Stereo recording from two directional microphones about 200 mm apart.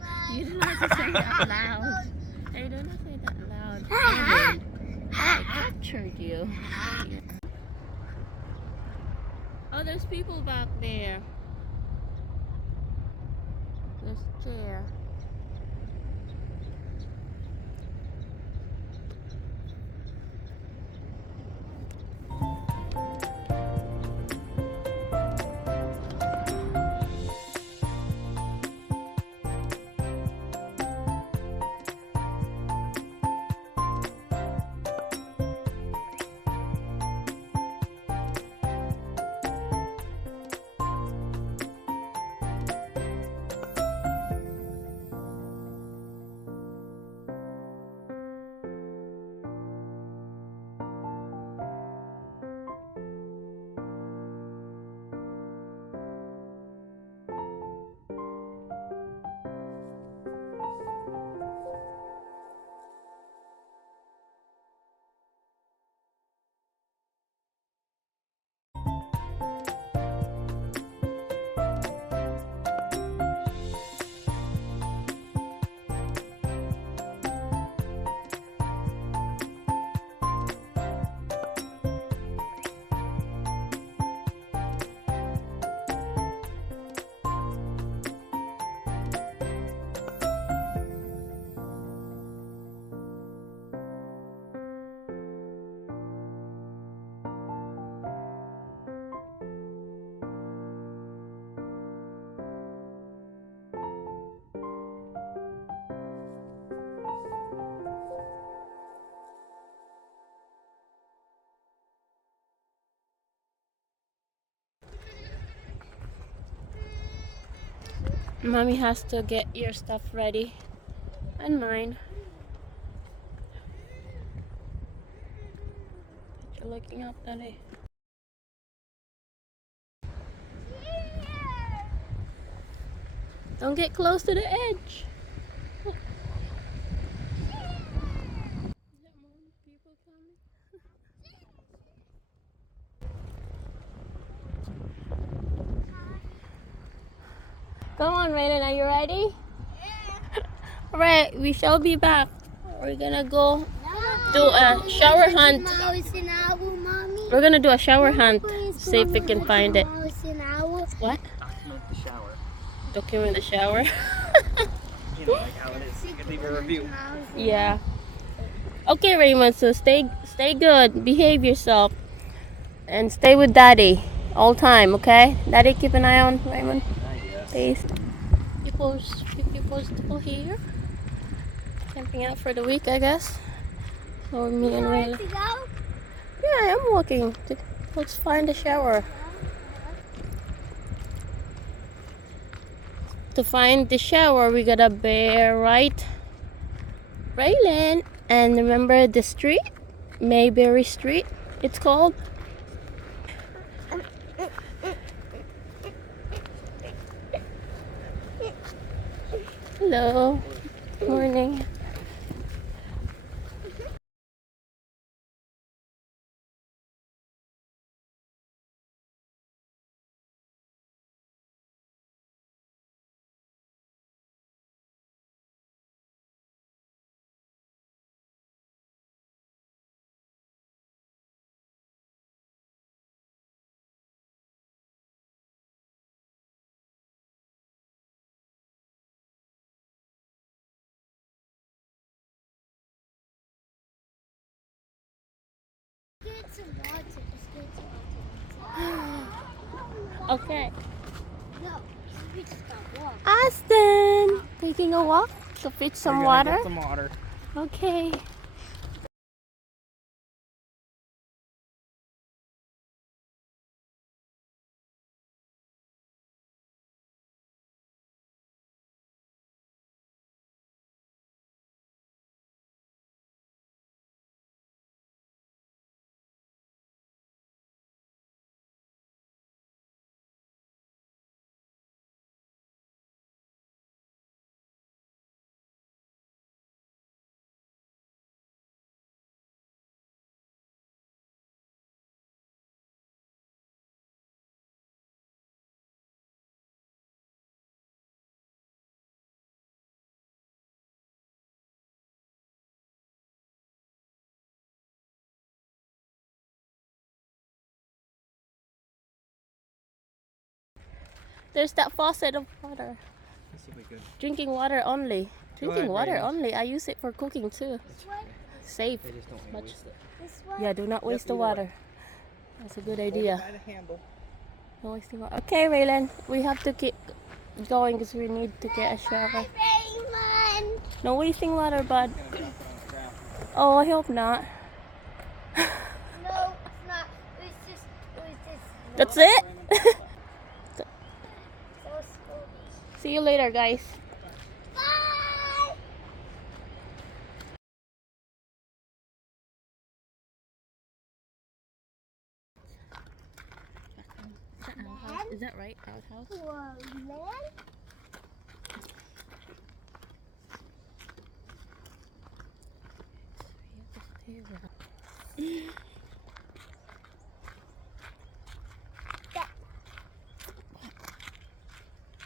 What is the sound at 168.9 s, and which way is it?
Speech, 35° right (ahead or behind).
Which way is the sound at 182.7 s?
20° right (ahead or behind).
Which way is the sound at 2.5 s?
60° right (ahead or behind).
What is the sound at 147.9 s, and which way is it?
Speech, 15° left (ahead or behind).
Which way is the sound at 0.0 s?
20° right (ahead or behind).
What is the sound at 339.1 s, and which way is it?
Speech, 15° right (ahead or behind).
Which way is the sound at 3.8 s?
15° right (ahead or behind).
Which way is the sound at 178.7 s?
20° right (ahead or behind).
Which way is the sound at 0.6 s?
5° right (ahead or behind).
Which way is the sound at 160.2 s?
50° right (ahead or behind).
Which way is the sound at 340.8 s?
15° right (ahead or behind).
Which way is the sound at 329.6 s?
45° left (ahead or behind).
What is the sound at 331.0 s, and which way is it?
Speech, 10° right (ahead or behind).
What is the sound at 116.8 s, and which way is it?
Sheep, 55° left (ahead or behind).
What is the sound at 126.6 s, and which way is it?
A woman's voice, 30° right (ahead or behind).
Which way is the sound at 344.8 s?
20° left (ahead or behind).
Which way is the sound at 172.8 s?
10° right (ahead or behind).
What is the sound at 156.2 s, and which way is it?
Child singing, 45° right (ahead or behind).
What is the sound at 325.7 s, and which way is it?
Speech, 15° right (ahead or behind).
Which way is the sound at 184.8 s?
10° right (ahead or behind).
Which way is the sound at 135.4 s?
55° right (ahead or behind).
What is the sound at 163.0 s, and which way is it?
Speech, 30° right (ahead or behind).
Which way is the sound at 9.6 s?
50° left (ahead or behind).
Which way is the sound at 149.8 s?
40° left (ahead or behind).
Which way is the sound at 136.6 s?
60° right (ahead or behind).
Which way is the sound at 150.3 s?
5° left (ahead or behind).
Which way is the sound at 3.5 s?
55° right (ahead or behind).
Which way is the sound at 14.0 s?
20° left (ahead or behind).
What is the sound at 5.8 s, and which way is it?
Speech, 40° right (ahead or behind).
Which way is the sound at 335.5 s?
10° right (ahead or behind).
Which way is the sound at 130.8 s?
5° left (ahead or behind).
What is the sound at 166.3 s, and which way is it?
Speech, 55° right (ahead or behind).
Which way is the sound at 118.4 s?
35° right (ahead or behind).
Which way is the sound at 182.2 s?
30° right (ahead or behind).